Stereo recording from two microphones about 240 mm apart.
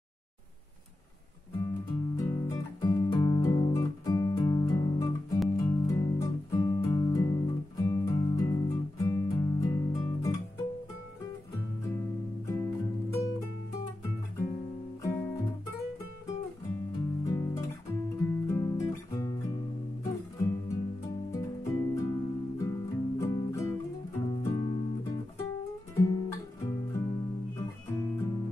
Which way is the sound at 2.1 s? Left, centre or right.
Centre.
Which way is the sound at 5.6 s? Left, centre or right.
Centre.